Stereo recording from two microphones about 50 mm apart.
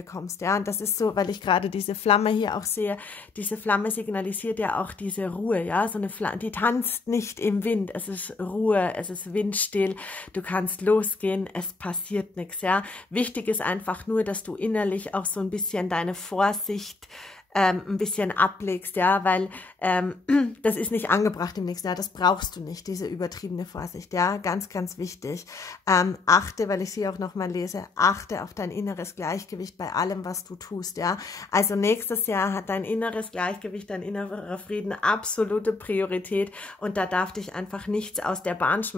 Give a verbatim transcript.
kommst, ja, und das ist so, weil ich gerade diese Flamme hier auch sehe, diese Flamme signalisiert ja auch diese Ruhe, ja, so eine Flamme, die tanzt nicht im Wind, es ist Ruhe, es ist windstill, du kannst losgehen, es passiert nichts, ja, wichtig ist einfach nur, dass du innerlich auch so ein bisschen deine Vorsicht Ähm, ein bisschen ablegst, ja, weil ähm, das ist nicht angebracht im nächsten Jahr, das brauchst du nicht, diese übertriebene Vorsicht, ja, ganz, ganz wichtig. Ähm, achte, weil ich sie auch nochmal lese, achte auf dein inneres Gleichgewicht bei allem, was du tust, ja. Also nächstes Jahr hat dein inneres Gleichgewicht, dein innerer Frieden absolute Priorität und da darf dich einfach nichts aus der Bahn schmeißen.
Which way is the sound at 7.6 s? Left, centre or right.
Left.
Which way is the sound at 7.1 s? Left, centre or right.
Left.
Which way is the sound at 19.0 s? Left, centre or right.
Left.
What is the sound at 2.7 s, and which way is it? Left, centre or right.
A woman's voice, left.